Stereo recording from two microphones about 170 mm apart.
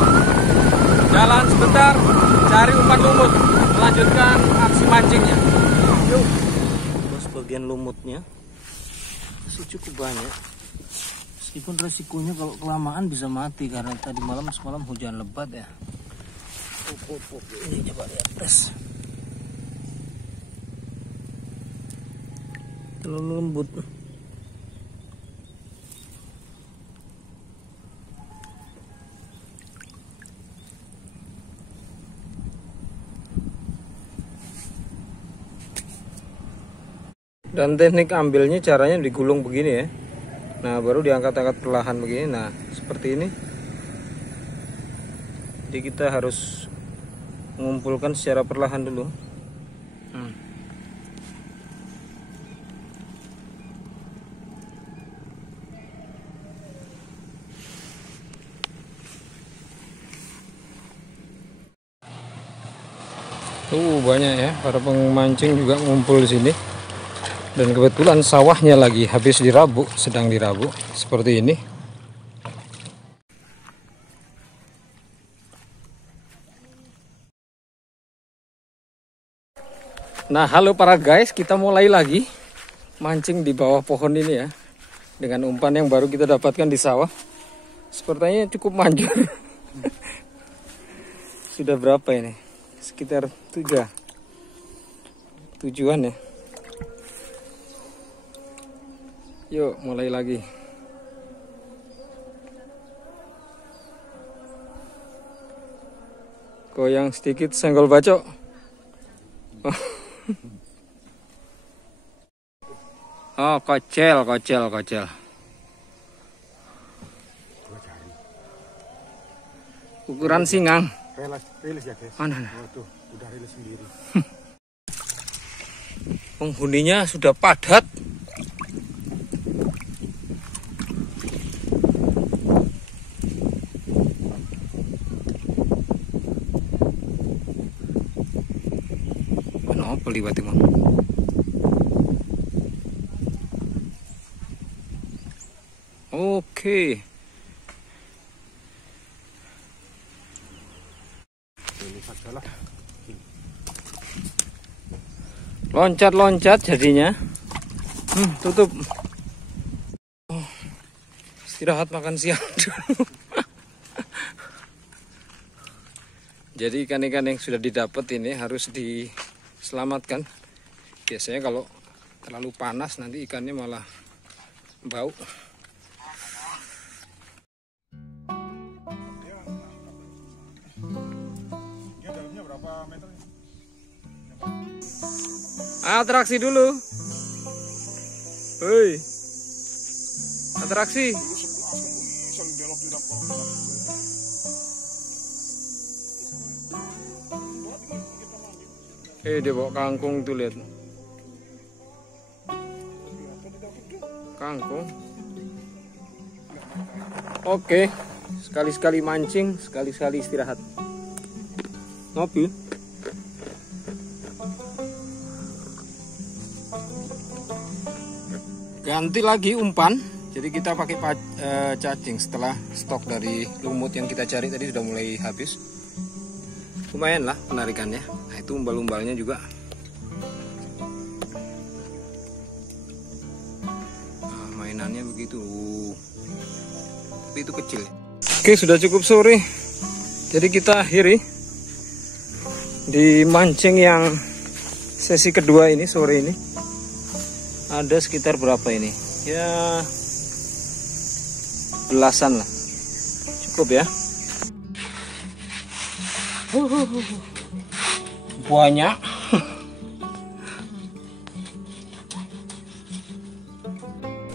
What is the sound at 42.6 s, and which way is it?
Vehicle, 70° right (ahead or behind).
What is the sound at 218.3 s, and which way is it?
Speech, 10° left (ahead or behind).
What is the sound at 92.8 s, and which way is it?
Speech, centre (ahead or behind).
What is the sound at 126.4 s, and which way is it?
A man's voice, centre (ahead or behind).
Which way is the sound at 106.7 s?
Centre (ahead or behind).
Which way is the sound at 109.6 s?
Centre (ahead or behind).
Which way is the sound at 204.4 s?
5° left (ahead or behind).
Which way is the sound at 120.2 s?
Centre (ahead or behind).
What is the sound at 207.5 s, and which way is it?
Speech, 5° left (ahead or behind).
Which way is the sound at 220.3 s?
Centre (ahead or behind).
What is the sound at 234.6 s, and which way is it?
Music, centre (ahead or behind).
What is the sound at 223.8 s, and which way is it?
Speech, 10° left (ahead or behind).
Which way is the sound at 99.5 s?
Centre (ahead or behind).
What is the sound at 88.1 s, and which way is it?
Speech, centre (ahead or behind).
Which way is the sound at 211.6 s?
Centre (ahead or behind).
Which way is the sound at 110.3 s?
Centre (ahead or behind).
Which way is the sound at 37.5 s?
5° right (ahead or behind).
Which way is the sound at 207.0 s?
20° right (ahead or behind).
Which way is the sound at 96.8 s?
5° left (ahead or behind).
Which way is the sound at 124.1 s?
Centre (ahead or behind).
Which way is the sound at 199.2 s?
5° left (ahead or behind).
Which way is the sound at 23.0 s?
10° right (ahead or behind).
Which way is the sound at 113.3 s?
Centre (ahead or behind).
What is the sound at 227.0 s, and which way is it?
Speech, 10° left (ahead or behind).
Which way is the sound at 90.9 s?
10° right (ahead or behind).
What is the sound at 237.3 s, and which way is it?
Speech, centre (ahead or behind).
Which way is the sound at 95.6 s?
Centre (ahead or behind).